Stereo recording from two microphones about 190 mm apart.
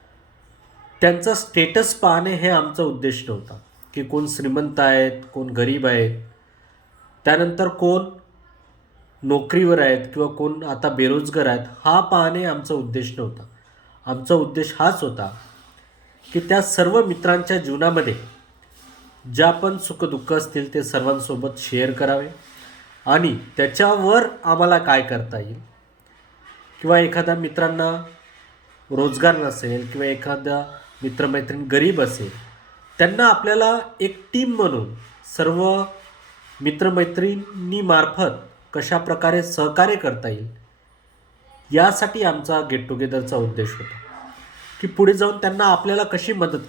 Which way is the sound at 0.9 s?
15° left (ahead or behind).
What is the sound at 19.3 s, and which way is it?
Speech, 15° left (ahead or behind).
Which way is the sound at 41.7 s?
15° left (ahead or behind).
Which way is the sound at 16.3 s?
15° left (ahead or behind).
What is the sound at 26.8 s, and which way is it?
Speech, 15° left (ahead or behind).